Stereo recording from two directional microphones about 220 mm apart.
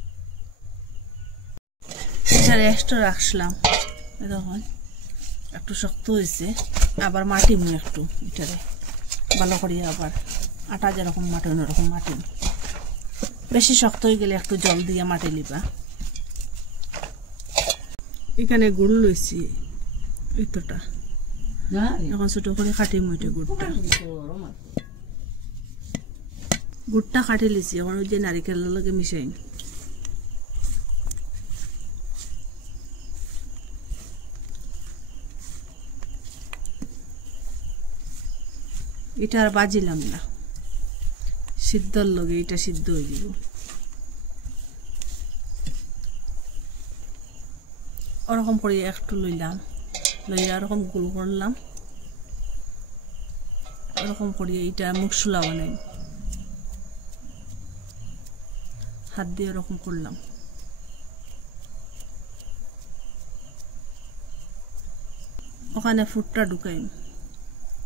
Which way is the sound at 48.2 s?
60° right (ahead or behind).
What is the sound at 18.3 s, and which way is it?
Speech, 55° right (ahead or behind).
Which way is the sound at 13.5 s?
60° right (ahead or behind).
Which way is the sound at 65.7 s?
60° right (ahead or behind).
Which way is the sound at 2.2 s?
55° right (ahead or behind).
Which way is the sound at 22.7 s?
55° right (ahead or behind).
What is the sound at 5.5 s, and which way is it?
Speech, 60° right (ahead or behind).